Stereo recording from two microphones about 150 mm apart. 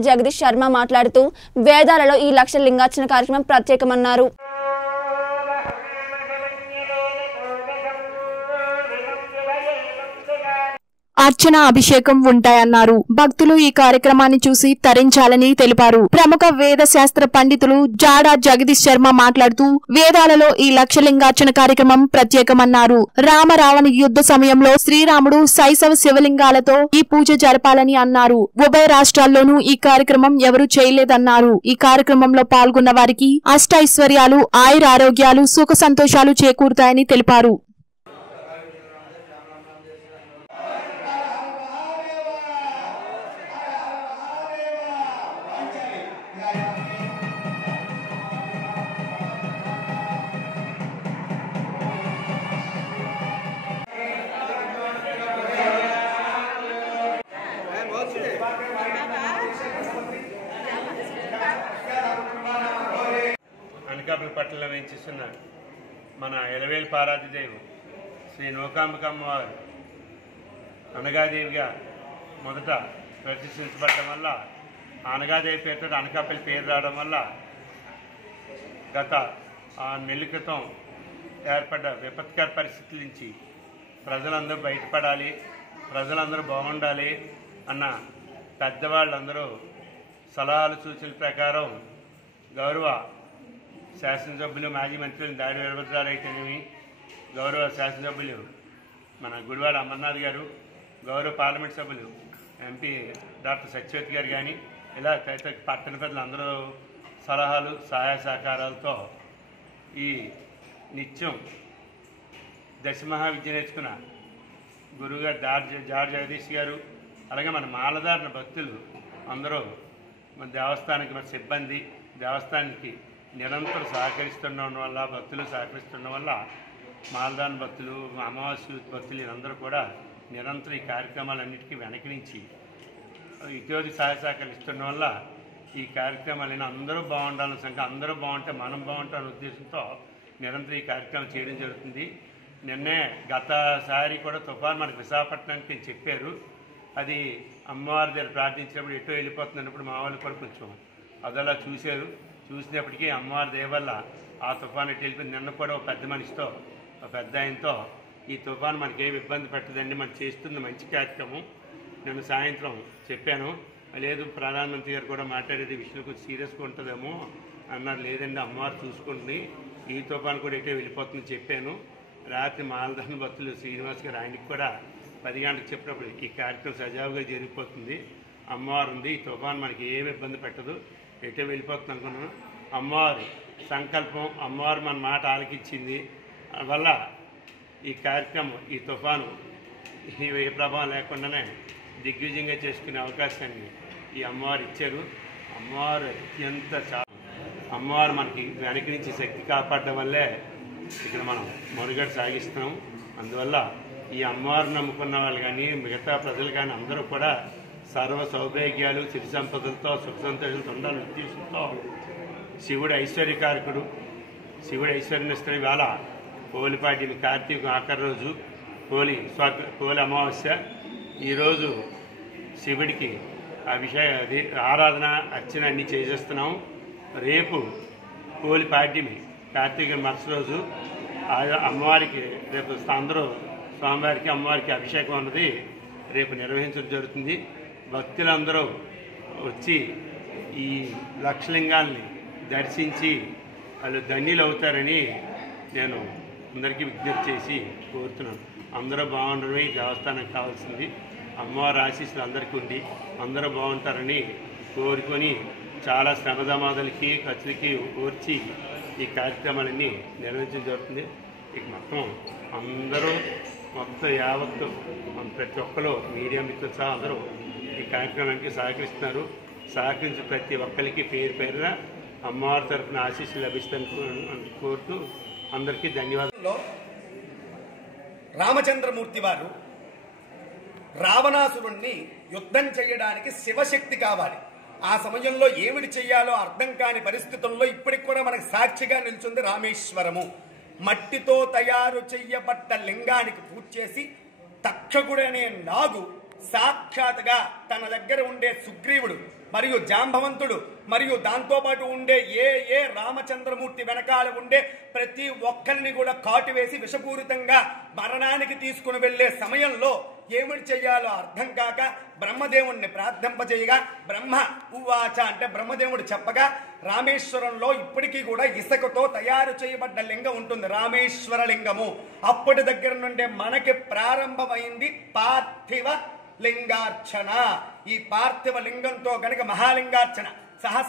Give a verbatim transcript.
జగదీష్ శర్మ మాట్లాడుతూ వేదాలలో ఈ లక్ష లింగార్చన కార్యక్రమం ప్రత్యేకమన్నారు. అర్చన అభిషేకం ఉంటాయన్నారు. భక్తులు ఈ కార్యక్రమాన్ని చూసి తరించాలని తెలిపారు. ప్రముఖ వేద శాస్త్ర పండితులు జాడా జగదీష్ శర్మ మాట్లాడుతూ వేదాలలో ఈ లక్షలింగార్చన కార్యక్రమం ప్రత్యేకమన్నారు. రామ రావణ యుద్ధ సమయంలో శ్రీరాముడు శైశవ శివలింగాలతో ఈ పూజ జరపాలని అన్నారు. ఉభయ రాష్ట్రాల్లోనూ ఈ కార్యక్రమం ఎవరూ చేయలేదన్నారు. ఈ కార్యక్రమంలో పాల్గొన్న వారికి అష్టైశ్వర్యాలు, ఆయురారోగ్యాలు, సుఖ సంతోషాలు చేకూరుతాయని తెలిపారు. అనకాపల్లి పట్టణంలో వేయించేస్తున్న మన ఎలవేలు పారాధిదేవి శ్రీ నూకాంబికమ్మ వారు అనగాదేవిగా మొదట ప్రతిష్ఠించబడటం వల్ల అనగాదేవి పేరుతో అనకాపల్లి పేరు రావడం వల్ల గత ఆరు నెలల క్రితం ఏర్పడ్డ విపత్కర పరిస్థితుల నుంచి ప్రజలందరూ బయటపడాలి, ప్రజలందరూ బాగుండాలి అన్న పెద్దవాళ్ళందరూ సలహాలు సూచనల ప్రకారం గౌరవ శాసనసభ్యులు మాజీ మంత్రులు దాడి వీరభద్రరావు అయితేనేమి, గౌరవ శాసనసభ్యులు మన గుడివాడ అమర్నాథ్ గారు, గౌరవ పార్లమెంట్ సభ్యులు ఎంపీ డాక్టర్ సత్యవతి గారు కానీ ఇలా తదితర పట్టణ ప్రజలు అందరూ సలహాలు సహాయ సహకారాలతో ఈ నిత్యం దశమహా విద్య నేర్చుకున్న గురువుగారు దాడి జాడ జగదీష్ గారు అలాగే మన మాలధారణ భక్తులు అందరూ మన దేవస్థానానికి మన సిబ్బంది దేవస్థానానికి నిరంతరం సహకరిస్తుండడం వల్ల భక్తులు సహకరిస్తుండడం వల్ల మాలధారణ భక్తులు అమావాస్య భక్తులు అందరూ కూడా నిరంతరం ఈ కార్యక్రమాలన్నిటికీ వెనక నుంచి ఇటువంటి సహాయ సహకారాలు ఇస్తుండడం వల్ల ఈ కార్యక్రమాలైనా అందరూ బాగుండాలని సంఖ్య అందరూ బాగుంటే మనం బాగుంటామనే ఉద్దేశంతో నిరంతరం ఈ కార్యక్రమం చేయడం జరుగుతుంది. నిన్నే గతసారి కూడా తుఫాన్ మనకు విశాఖపట్నానికి చెప్పారు, అది అమ్మవారి దగ్గర ప్రార్థించినప్పుడు ఎటో వెళ్ళిపోతున్నప్పుడు మా వాళ్ళు కూడా కొంచెం అదలా చూశారు. చూసినప్పటికీ అమ్మవారి దయ వల్ల ఆ తుఫాన్ ఎటు వెళ్ళిపోయింది. నిన్న కూడా ఒక పెద్ద మనిషితో ఒక పెద్ద ఆయనతో ఈ తుఫాన్ మనకి ఏమి ఇబ్బంది పెట్టదండి, మనం చేస్తుంది మంచి కార్యక్రమం నేను సాయంత్రం చెప్పాను. లేదు ప్రధానమంత్రి గారు కూడా మాట్లాడేది విషయంలో కొంచెం సీరియస్గా ఉంటుందేమో అన్నారు. లేదండి అమ్మవారు చూసుకుంటుంది, ఈ తుఫాన్ కూడా ఎటో వెళ్ళిపోతుందని చెప్పాను. రాత్రి మాలధారణ భక్తులు శ్రీనివాస్ గారు ఆయనకి కూడా పది గంటలకు చెప్పినప్పుడు ఈ కార్యక్రమం సజావుగా జరిగిపోతుంది. అమ్మవారు ఉంది. ఈ తుఫాన్ మనకి ఏమి ఇబ్బంది పెట్టదు, ఎటే వెళ్ళిపోతుంది అనుకున్నాను. అమ్మవారు సంకల్పం, అమ్మవారు మన మాట ఆలకిచ్చింది వల్ల ఈ కార్యక్రమం, ఈ తుఫాను ఏ ప్రభావం లేకుండానే దిగ్విజయంగా చేసుకునే అవకాశాన్ని ఈ అమ్మవారు ఇచ్చారు. అమ్మవారు అత్యంత చాలా అమ్మవారు మనకి వెనక నుంచి శక్తి కాపాడడం వల్లే ఇక్కడ మనం మనుగడ సాగిస్తున్నాం. అందువల్ల ఈ అమ్మవారు నమ్ముకున్న వాళ్ళు కానీ మిగతా ప్రజలు కానీ అందరూ కూడా సర్వ సౌభాగ్యాలు సిరి సంపదలతో సుఖ సంతోషాలతో ఉండాలి ఉద్దేశంతో శివుడు ఐశ్వర్యకారకుడు, శివుడు ఐశ్వర్యనిస్తాడు. ఇవాళ హోలిపాడ్యమి కార్తీక ఆఖరి రోజు, హోలీ స్వ హోలీ అమావాస్య. ఈరోజు శివుడికి అభిషేక ఆరాధన అర్చన అన్నీ చేసేస్తున్నాం. రేపు హోలిపాడ్యమి కార్తీక మరుసటి రోజు అమ్మవారికి రేపు అందరూ స్వామివారికి అమ్మవారికి అభిషేకం అన్నది రేపు నిర్వహించడం జరుగుతుంది. భక్తులందరూ వచ్చి ఈ లక్షలింగాల్ని దర్శించి వాళ్ళు ధన్యులు అవుతారని నేను అందరికీ విజ్ఞప్తి చేసి కోరుతున్నాను. అందరూ బాగుండడమే ఈ దేవస్థానానికి కావాల్సింది. అమ్మవారి ఆశీస్సులు అందరికీ ఉండి అందరూ బాగుంటారని కోరుకొని చాలా శ్రమదమాదులకి ఖర్చులకి ఓర్చి ఈ కార్యక్రమాలన్నీ నిర్వహించడం జరుగుతుంది. ఇక మొత్తం అందరూ మొత్తం యావత్తు ప్రతి ఒక్కరు మీడియా మిత్రులు సహా అందరూ ఈ కార్యక్రమానికి సహకరిస్తున్నారు. సహకరించి ప్రతి ఒక్కరికి పేరు పేరున అమ్మవారి తరఫున ఆశీస్సులు లభిస్తాయని కోరుతూ అందరికీ ధన్యవాదాలు. రామచంద్రమూర్తి వారు రావణాసురుణ్ణి యుద్ధం చేయడానికి శివశక్తి కావాలి. ఆ సమయంలో ఏమిటి చెయ్యాలో అర్థం కాని పరిస్థితుల్లో ఇప్పటికి కూడా మనకు సాక్షిగా నిల్చుంది రామేశ్వరము. మట్టితో తయారు చెయ్యబడ్డ లింగానికి పూజ చేసి తక్షకుడు అనే నాగు సాక్షాత్గా తన దగ్గర ఉండే సుగ్రీవుడు మరియు జాంబవంతుడు మరియు దాంతోపాటు ఉండే ఏ ఏ రామచంద్రమూర్తి వెనకాల ఉండే ప్రతి ఒక్కరిని కూడా కాటు వేసి విషపూరితంగా మరణానికి తీసుకుని వెళ్లే సమయంలో ఏమిటి చెయ్యాలో అర్థం కాక బ్రహ్మదేవుణ్ణి ప్రార్థింపజేయగా బ్రహ్మ ఉవాచ అంటే బ్రహ్మదేవుడు చెప్పగా రామేశ్వరంలో ఇప్పటికీ కూడా ఇసుకతో తయారు చేయబడ్డ లింగం ఉంటుంది, రామేశ్వర లింగము. అప్పటి దగ్గర నుండే మనకి ప్రారంభమైంది పార్థివ లింగార్చన. ఈ పార్థివ లింగంతో గనక మహాలింగార్చన సహస్ర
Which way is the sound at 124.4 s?
25° right (ahead or behind).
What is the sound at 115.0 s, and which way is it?
A man's voice, 25° right (ahead or behind).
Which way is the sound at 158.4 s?
25° right (ahead or behind).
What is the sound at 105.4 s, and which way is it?
A man's voice, 20° right (ahead or behind).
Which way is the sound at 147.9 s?
20° right (ahead or behind).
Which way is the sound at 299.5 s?
35° right (ahead or behind).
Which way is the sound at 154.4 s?
20° right (ahead or behind).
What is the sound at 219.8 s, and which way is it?
A man's voice, 20° right (ahead or behind).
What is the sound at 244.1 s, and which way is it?
A man's voice, 20° right (ahead or behind).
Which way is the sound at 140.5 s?
20° right (ahead or behind).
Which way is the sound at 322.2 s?
40° right (ahead or behind).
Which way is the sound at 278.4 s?
35° right (ahead or behind).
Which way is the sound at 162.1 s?
20° right (ahead or behind).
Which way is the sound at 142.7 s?
20° right (ahead or behind).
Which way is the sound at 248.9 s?
20° right (ahead or behind).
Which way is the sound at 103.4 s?
25° right (ahead or behind).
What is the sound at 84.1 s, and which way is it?
A man's voice, 20° right (ahead or behind).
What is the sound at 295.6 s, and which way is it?
A man's voice, 40° right (ahead or behind).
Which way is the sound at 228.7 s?
20° right (ahead or behind).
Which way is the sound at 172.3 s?
20° right (ahead or behind).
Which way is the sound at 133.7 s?
20° right (ahead or behind).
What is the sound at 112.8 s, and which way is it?
A man's voice, 25° right (ahead or behind).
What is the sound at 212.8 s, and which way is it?
A man's voice, 20° right (ahead or behind).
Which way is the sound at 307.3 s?
40° right (ahead or behind).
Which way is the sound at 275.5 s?
20° right (ahead or behind).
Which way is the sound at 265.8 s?
20° right (ahead or behind).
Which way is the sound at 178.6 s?
20° right (ahead or behind).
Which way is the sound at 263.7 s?
20° right (ahead or behind).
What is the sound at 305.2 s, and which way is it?
A man's voice, 40° right (ahead or behind).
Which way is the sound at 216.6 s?
20° right (ahead or behind).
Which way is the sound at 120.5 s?
25° right (ahead or behind).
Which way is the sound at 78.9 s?
20° right (ahead or behind).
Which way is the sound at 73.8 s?
25° right (ahead or behind).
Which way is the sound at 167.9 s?
20° right (ahead or behind).